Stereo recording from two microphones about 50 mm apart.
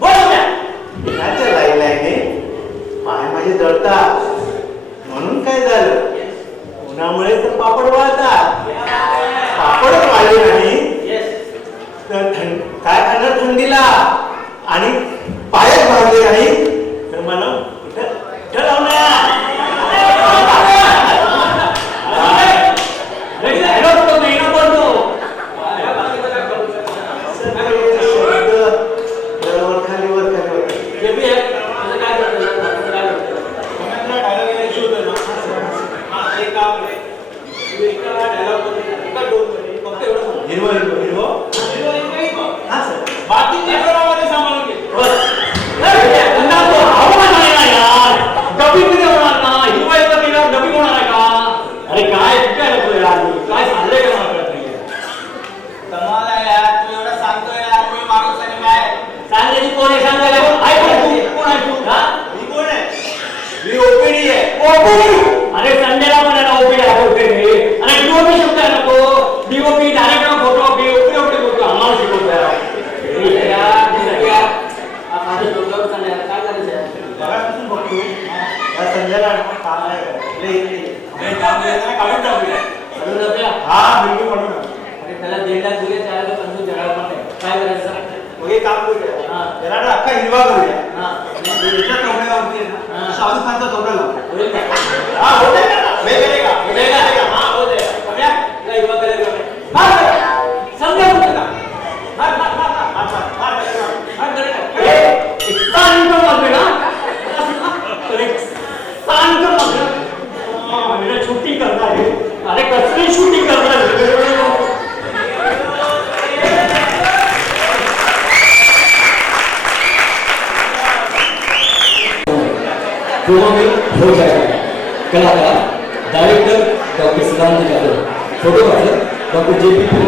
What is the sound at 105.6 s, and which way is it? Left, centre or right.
Music, left.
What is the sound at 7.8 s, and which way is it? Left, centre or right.
A man's voice, centre.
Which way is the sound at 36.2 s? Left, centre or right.
Centre.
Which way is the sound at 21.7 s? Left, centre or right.
Left.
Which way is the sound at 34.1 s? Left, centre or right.
Centre.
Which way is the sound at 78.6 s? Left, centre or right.
Centre.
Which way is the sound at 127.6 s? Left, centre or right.
Centre.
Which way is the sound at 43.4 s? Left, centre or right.
Left.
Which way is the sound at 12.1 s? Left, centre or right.
Centre.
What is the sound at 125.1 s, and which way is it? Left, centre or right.
A man's voice, left.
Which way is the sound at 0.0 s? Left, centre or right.
Left.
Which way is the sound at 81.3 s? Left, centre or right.
Centre.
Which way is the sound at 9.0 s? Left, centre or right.
Left.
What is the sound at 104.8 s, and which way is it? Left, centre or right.
Music, left.